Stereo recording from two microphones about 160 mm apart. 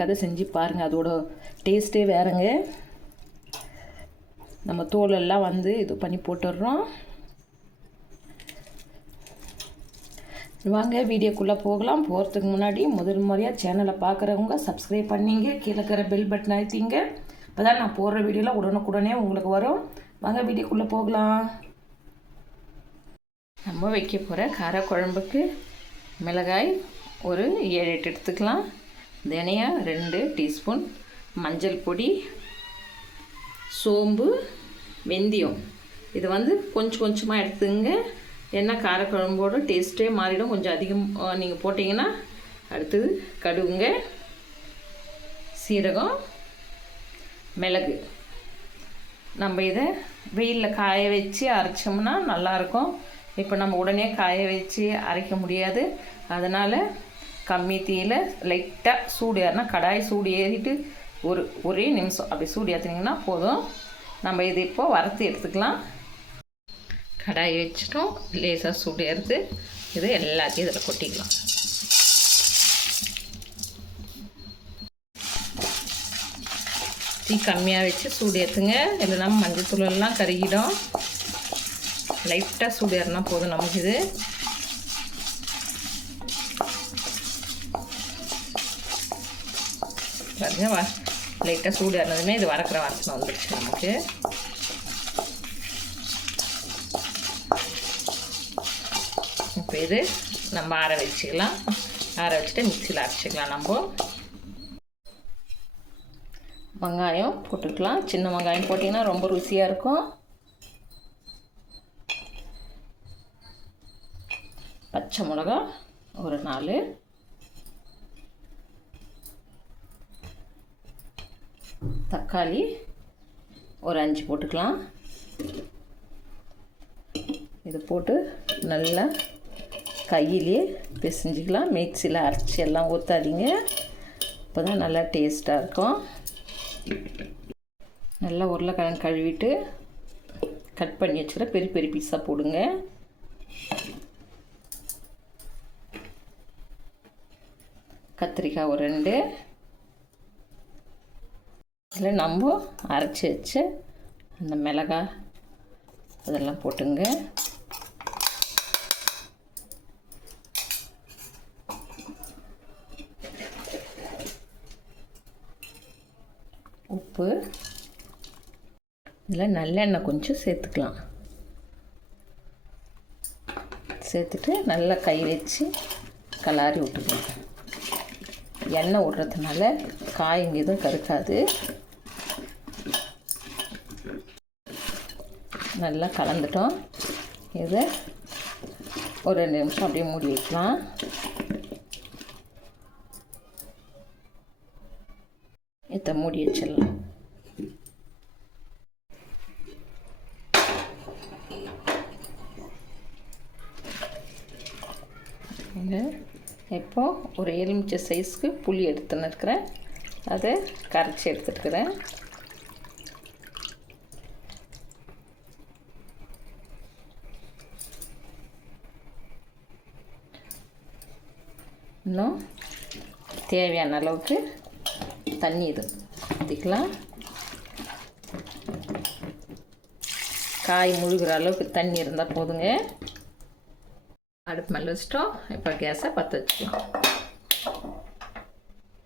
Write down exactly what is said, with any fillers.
அதை செஞ்சு பாருங்கள், அதோட டேஸ்ட்டே வேறுங்க. நம்ம தோலெல்லாம் வந்து இது பண்ணி போட்டுடுறோம். வாங்க வீடியோக்குள்ளே போகலாம். போகிறதுக்கு முன்னாடி முதல் முறையாக சேனலை பார்க்குறவங்க சப்ஸ்கிரைப் பண்ணிங்க, கீழே இருக்கிற பெல் பட்டன் அழுத்திங்க. அப்போ தான் நான் போடுற வீடியோலாம் உடனுக்குடனே உங்களுக்கு வரும். வாங்க வீடியோக்குள்ளே போகலாம். நம்ம வைக்க போகிற காரக்குழம்புக்கு மிளகாய் ஒரு ஏழு எட்டு எடுத்துக்கலாம். தனியா ரெண்டு டீஸ்பூன், மஞ்சள் பொடி, சோம்பு, வெந்தயம். இது வந்து கொஞ்சம் கொஞ்சமாக எடுத்துங்க. ஏன்னா காரக்குழம்போட டேஸ்ட்டே மாறிடும். கொஞ்சம் அதிகம் நீங்கள் போட்டிங்கன்னா. அடுத்தது கடுகுங்க, சீரகம், மிளகு. நம்ம இதை வெயிலில் காய வச்சு அரைச்சோம்னா நல்லாயிருக்கும். இப்போ நம்ம உடனே காய வச்சு அரைக்க முடியாது. அதனால் கம்மி தீயில் லைட்டாக சூடு ஏறினா, கடாய் சூடு ஏறிட்டு ஒரு ஒரே நிமிஷம் அப்படி சூடு ஏற்றினீங்கன்னா போதும். நம்ம இது இப்போது வறுத்து எடுத்துக்கலாம். கடாயை வச்சிட்டோம், லேசாக சூடு ஏறுது. இது எல்லாத்தையும் இதில் கொட்டிக்கலாம். தீ கம்மியாக வச்சு சூடு ஏற்றுங்க, இல்லைனா மஞ்சள் தூளெல்லாம் கருகிடும். லைட்டாக சூடு ஏறினா போதும் நமக்கு. இது பாருங்க, வ லைட்டாக சூடு ஏறினதுமே இது வறக்கிற வாசனை வந்துடுச்சு நமக்கு. இப்போ இது நம்ம ஆற வச்சுக்கலாம். ஆற வச்சுட்டு மிக்சியில் அரைச்சிக்கலாம். நம்ம வெங்காயம் போட்டுக்கலாம். சின்ன வெங்காயம் போட்டிங்கன்னா ரொம்ப ருசியாக இருக்கும். பச்சை மிளகா ஒரு நாலு, தக்காளி ஒரு அஞ்சு போட்டுக்கலாம். இது போட்டு நல்லா கையிலே பிசைஞ்சிக்கலாம். மிக்சியில் அரைச்சி எல்லாம் ஊற்றாதீங்க, அப்போ தான் நல்லா டேஸ்ட்டாக இருக்கும். நல்லா உருளைக்கிழங்கு கழுவிட்டு கட் பண்ணி வச்சுக்கிற பெரிய பெரிய பீஸாக போடுங்க. கத்திரிக்காய் ஒரு ரெண்டு. இதில் நம்ம அரைச்சி வச்சு அந்த மிளகாய் அதெல்லாம் போட்டுங்க. உப்பு, இதில் நல்லெண்ணெய் கொஞ்சம் சேர்த்துக்கலாம். சேர்த்துட்டு நல்லா கை வச்சு கலாரி விட்டுக்கலாம். எண்ணெய் விடுறதுனால காய் இங்கே எதுவும் கருக்காது. நல்லா கலந்துட்டோம். இதை ஒரு ரெண்டு நிமிஷம் அப்படியே மூடி வைக்கலாம். இதை மூடி வச்சிடலாம். இப்போது ஒரு எலுமிச்சை சைஸ்க்கு புளி எடுத்துன்னு இருக்கிறேன். அதை கரைச்சி எடுத்துட்டுக்கிறேன். இன்னும் தேவையான அளவுக்கு தண்ணி இது ஊற்றிக்கலாம். காய் முழுகிற அளவுக்கு தண்ணி இருந்தால் போதுங்க. அடுப்பு மேலே வச்சிட்டோம். இப்போ கேஸை பற்ற வச்சுக்கலாம்.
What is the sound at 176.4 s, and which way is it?
Speech, 20° left (ahead or behind).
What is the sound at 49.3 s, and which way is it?
A woman's voice, 5° right (ahead or behind).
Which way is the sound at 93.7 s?
30° right (ahead or behind).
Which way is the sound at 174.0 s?
15° left (ahead or behind).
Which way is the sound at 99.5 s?
Centre (ahead or behind).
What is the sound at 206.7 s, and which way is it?
Speech, 10° left (ahead or behind).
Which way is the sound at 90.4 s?
Centre (ahead or behind).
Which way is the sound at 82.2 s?
Centre (ahead or behind).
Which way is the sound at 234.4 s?
5° left (ahead or behind).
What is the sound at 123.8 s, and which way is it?
Speech, centre (ahead or behind).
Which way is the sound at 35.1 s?
Centre (ahead or behind).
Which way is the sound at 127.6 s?
15° left (ahead or behind).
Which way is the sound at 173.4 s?
30° left (ahead or behind).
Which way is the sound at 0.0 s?
10° left (ahead or behind).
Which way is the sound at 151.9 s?
Centre (ahead or behind).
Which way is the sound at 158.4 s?
30° left (ahead or behind).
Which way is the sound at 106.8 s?
5° right (ahead or behind).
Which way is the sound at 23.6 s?
Centre (ahead or behind).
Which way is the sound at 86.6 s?
30° right (ahead or behind).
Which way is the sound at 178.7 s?
20° left (ahead or behind).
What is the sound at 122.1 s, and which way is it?
Speech, 15° right (ahead or behind).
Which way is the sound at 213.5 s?
25° left (ahead or behind).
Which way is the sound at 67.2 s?
5° right (ahead or behind).